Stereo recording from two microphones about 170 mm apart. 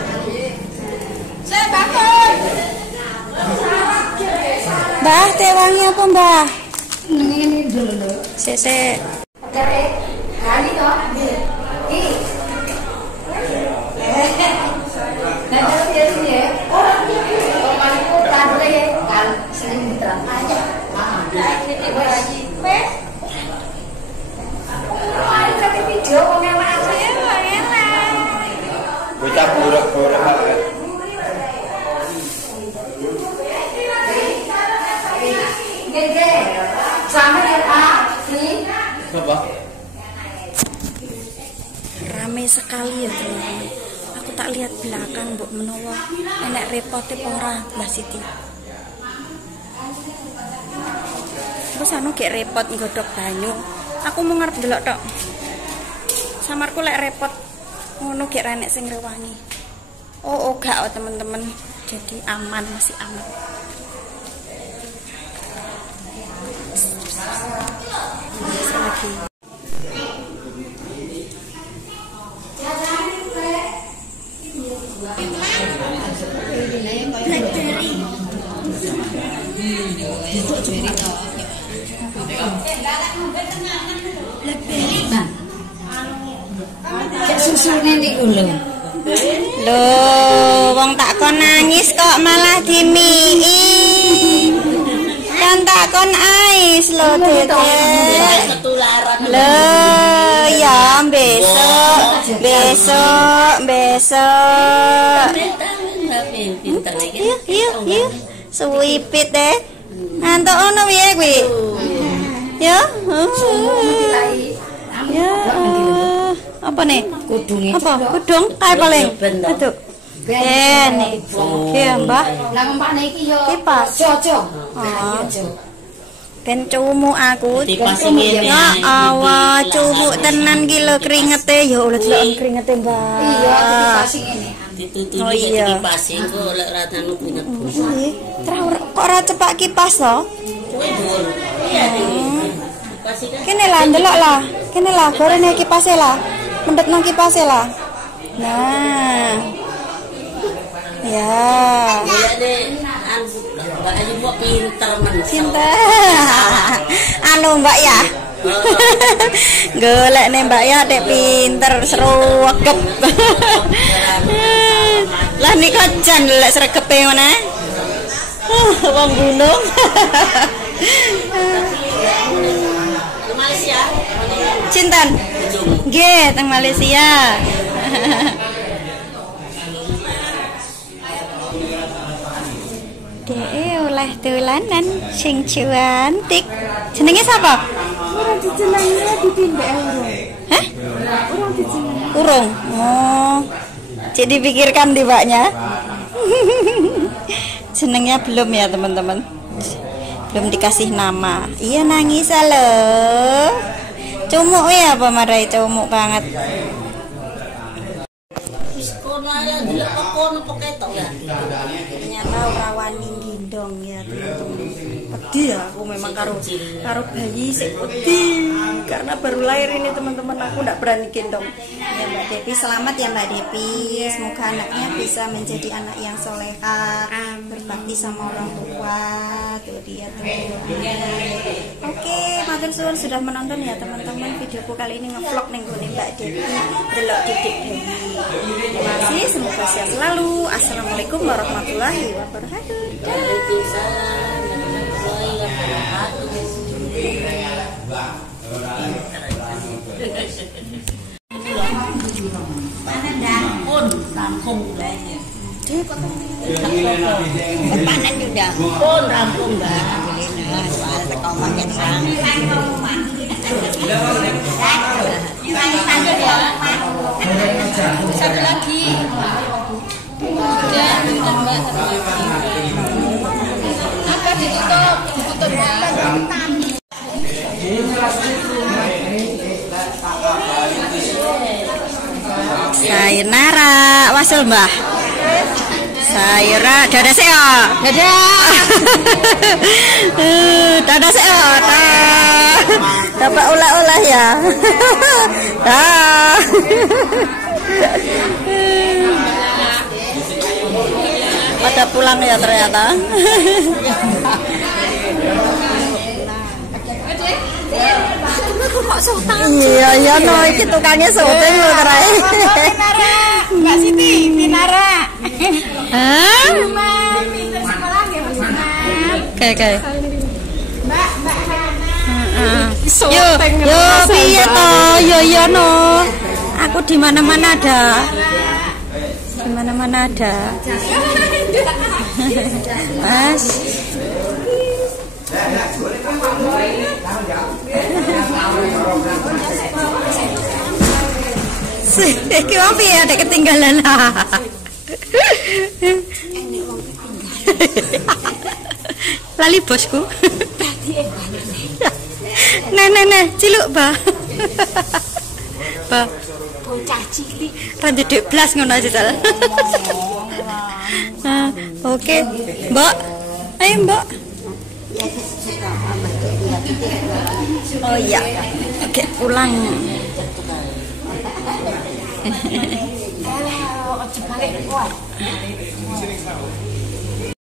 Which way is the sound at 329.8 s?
10° right (ahead or behind).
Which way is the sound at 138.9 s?
5° right (ahead or behind).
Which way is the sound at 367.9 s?
30° left (ahead or behind).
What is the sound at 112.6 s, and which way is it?
A woman's voice, centre (ahead or behind).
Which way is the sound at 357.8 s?
Centre (ahead or behind).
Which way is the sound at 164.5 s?
10° left (ahead or behind).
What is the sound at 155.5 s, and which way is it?
Speech, 20° left (ahead or behind).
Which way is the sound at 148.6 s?
25° left (ahead or behind).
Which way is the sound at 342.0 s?
15° right (ahead or behind).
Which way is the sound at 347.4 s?
5° left (ahead or behind).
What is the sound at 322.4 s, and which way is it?
Speech, centre (ahead or behind).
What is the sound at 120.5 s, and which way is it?
Speech, centre (ahead or behind).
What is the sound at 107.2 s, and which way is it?
Speech, centre (ahead or behind).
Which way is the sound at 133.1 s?
40° right (ahead or behind).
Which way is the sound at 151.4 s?
Centre (ahead or behind).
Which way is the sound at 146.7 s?
25° left (ahead or behind).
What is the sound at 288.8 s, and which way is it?
Snicker, 10° left (ahead or behind).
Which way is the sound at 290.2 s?
10° right (ahead or behind).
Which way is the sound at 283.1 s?
10° right (ahead or behind).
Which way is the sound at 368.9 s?
5° right (ahead or behind).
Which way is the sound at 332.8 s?
15° right (ahead or behind).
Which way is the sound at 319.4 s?
5° right (ahead or behind).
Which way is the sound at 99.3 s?
5° right (ahead or behind).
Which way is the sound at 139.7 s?
15° right (ahead or behind).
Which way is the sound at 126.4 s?
5° left (ahead or behind).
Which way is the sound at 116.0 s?
Centre (ahead or behind).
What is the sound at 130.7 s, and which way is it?
Speech, centre (ahead or behind).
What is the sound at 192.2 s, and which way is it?
A woman's voice, 35° left (ahead or behind).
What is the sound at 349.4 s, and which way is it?
Speech, 5° left (ahead or behind).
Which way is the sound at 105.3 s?
50° left (ahead or behind).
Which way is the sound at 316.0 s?
5° left (ahead or behind).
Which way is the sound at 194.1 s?
10° left (ahead or behind).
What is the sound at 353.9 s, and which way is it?
Snake, centre (ahead or behind).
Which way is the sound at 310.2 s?
10° right (ahead or behind).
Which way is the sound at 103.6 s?
Centre (ahead or behind).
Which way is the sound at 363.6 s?
Centre (ahead or behind).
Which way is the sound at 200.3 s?
Centre (ahead or behind).